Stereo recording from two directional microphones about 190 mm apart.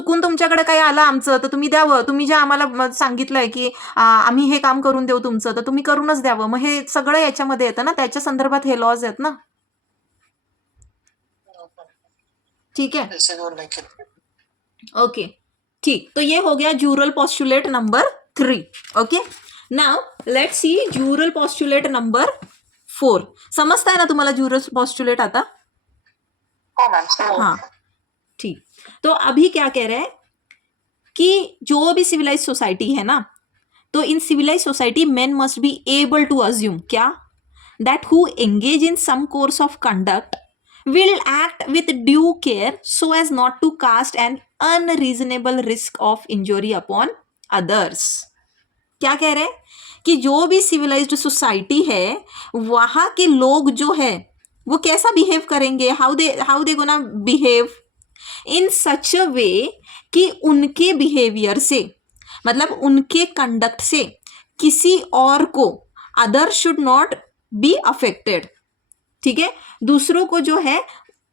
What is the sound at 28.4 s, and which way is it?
A woman's voice, 40° left (ahead or behind).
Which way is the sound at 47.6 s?
30° left (ahead or behind).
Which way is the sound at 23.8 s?
20° left (ahead or behind).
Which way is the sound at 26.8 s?
45° right (ahead or behind).